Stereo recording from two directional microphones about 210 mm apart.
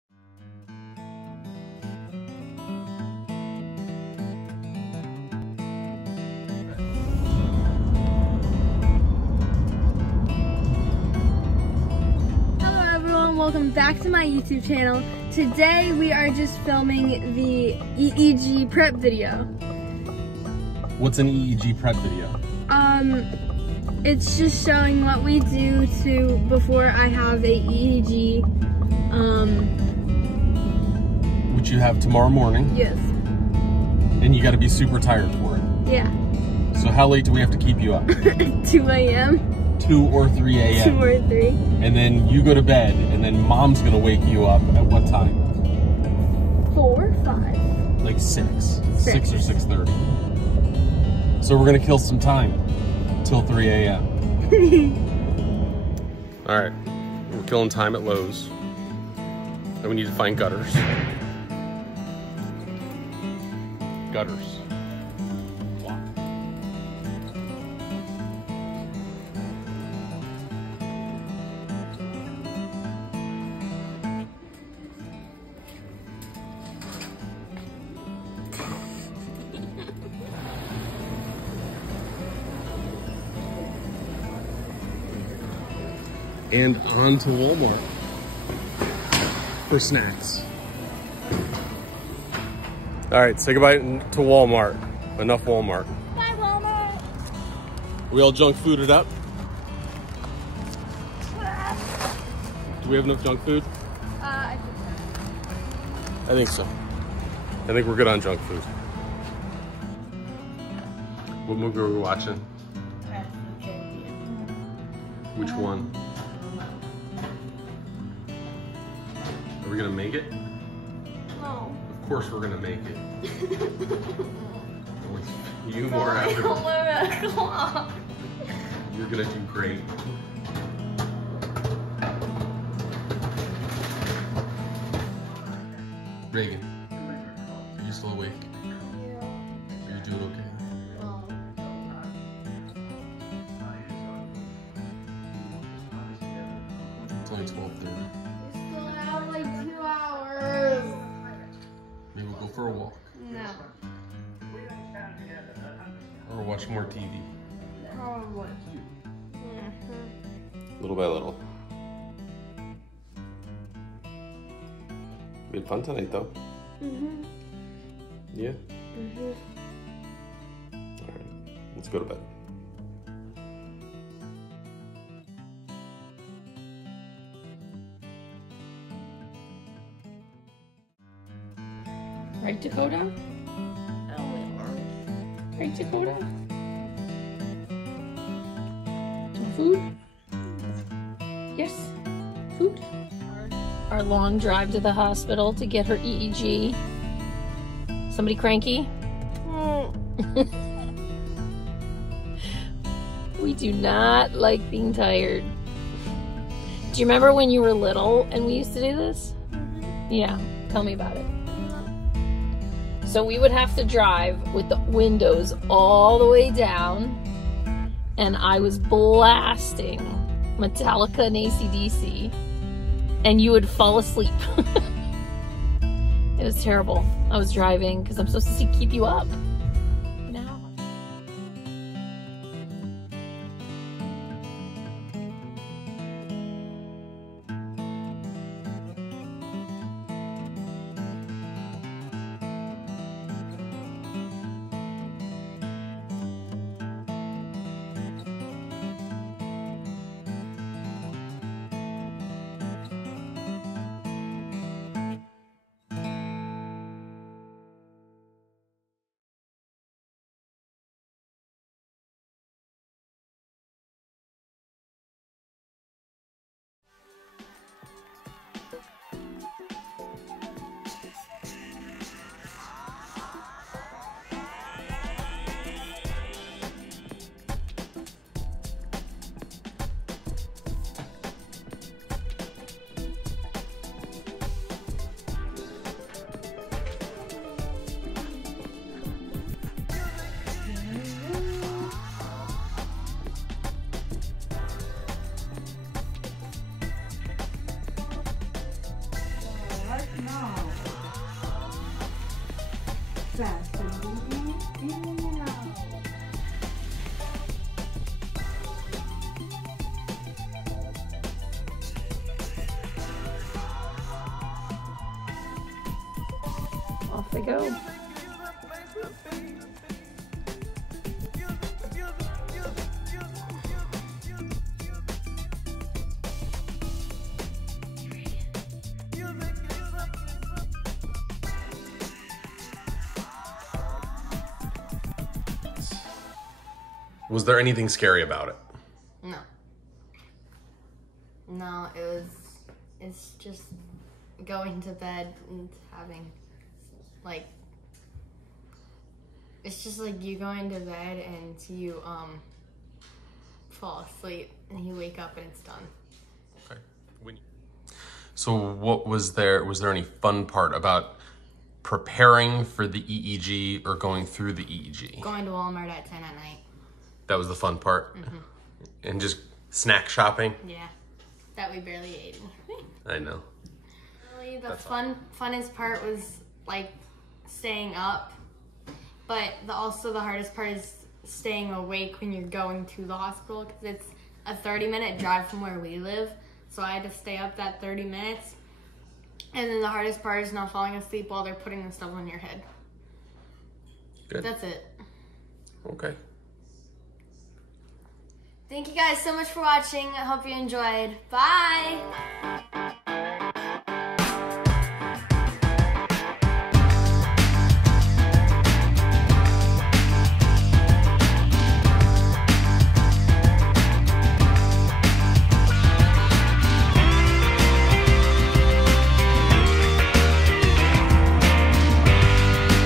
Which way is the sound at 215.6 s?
30° left (ahead or behind).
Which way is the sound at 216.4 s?
Centre (ahead or behind).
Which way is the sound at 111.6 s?
10° right (ahead or behind).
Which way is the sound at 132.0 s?
Centre (ahead or behind).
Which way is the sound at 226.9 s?
5° left (ahead or behind).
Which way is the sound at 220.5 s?
25° left (ahead or behind).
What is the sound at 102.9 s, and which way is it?
Speech, 30° right (ahead or behind).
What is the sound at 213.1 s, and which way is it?
Speech, centre (ahead or behind).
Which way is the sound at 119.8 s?
Centre (ahead or behind).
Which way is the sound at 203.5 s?
30° left (ahead or behind).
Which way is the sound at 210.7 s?
Centre (ahead or behind).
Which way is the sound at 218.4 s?
25° left (ahead or behind).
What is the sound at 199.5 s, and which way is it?
Music, centre (ahead or behind).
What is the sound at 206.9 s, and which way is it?
Speech, centre (ahead or behind).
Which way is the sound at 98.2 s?
30° right (ahead or behind).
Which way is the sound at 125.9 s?
Centre (ahead or behind).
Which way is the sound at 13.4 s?
5° right (ahead or behind).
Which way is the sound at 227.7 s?
30° left (ahead or behind).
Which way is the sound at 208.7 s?
25° left (ahead or behind).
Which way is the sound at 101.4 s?
Centre (ahead or behind).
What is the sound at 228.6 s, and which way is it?
Speech, 5° left (ahead or behind).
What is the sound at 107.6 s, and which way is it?
Speech, 10° left (ahead or behind).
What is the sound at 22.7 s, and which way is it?
Music, 60° right (ahead or behind).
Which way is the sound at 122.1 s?
Centre (ahead or behind).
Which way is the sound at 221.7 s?
5° left (ahead or behind).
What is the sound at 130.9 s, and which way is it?
Music, 20° left (ahead or behind).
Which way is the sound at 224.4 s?
Centre (ahead or behind).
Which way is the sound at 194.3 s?
Centre (ahead or behind).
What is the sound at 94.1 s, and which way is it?
Speech, 10° left (ahead or behind).